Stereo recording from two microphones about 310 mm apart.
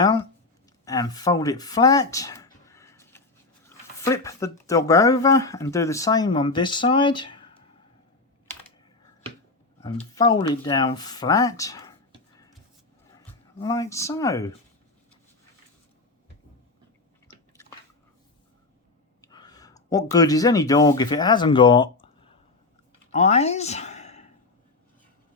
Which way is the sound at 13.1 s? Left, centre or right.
Centre.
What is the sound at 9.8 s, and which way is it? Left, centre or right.
Speech, centre.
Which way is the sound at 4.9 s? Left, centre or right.
Centre.